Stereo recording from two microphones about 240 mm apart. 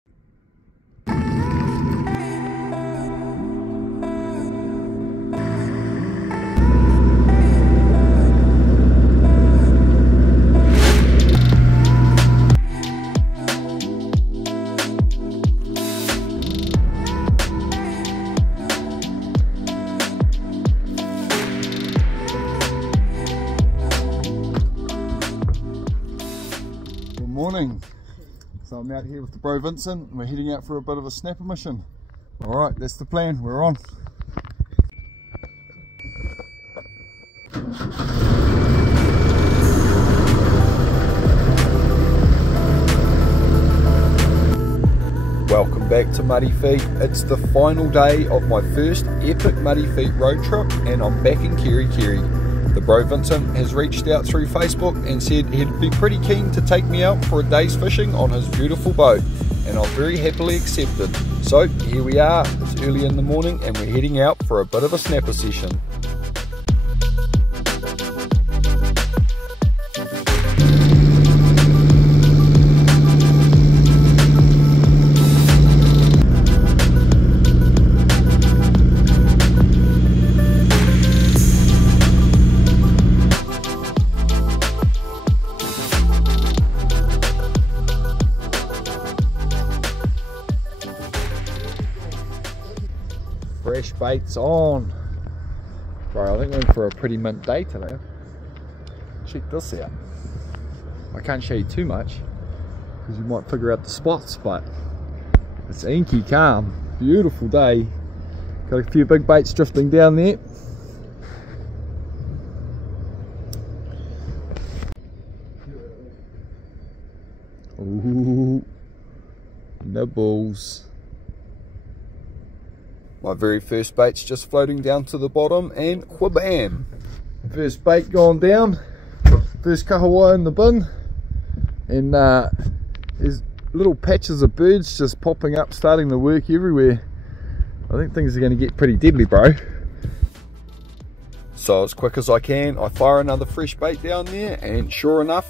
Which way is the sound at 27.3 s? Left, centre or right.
Right.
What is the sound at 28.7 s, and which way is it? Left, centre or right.
Speech, right.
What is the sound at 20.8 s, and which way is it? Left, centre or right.
Music, centre.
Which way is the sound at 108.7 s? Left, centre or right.
Centre.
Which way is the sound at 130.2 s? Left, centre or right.
Centre.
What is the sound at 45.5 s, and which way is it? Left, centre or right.
Speech, centre.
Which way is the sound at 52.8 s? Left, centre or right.
Centre.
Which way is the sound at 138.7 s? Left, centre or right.
Right.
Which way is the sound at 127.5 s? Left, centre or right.
Centre.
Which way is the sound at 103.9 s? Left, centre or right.
Centre.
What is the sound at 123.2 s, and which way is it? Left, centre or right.
Speech, centre.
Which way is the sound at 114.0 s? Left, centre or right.
Right.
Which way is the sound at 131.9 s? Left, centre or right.
Centre.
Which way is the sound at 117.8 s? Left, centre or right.
Right.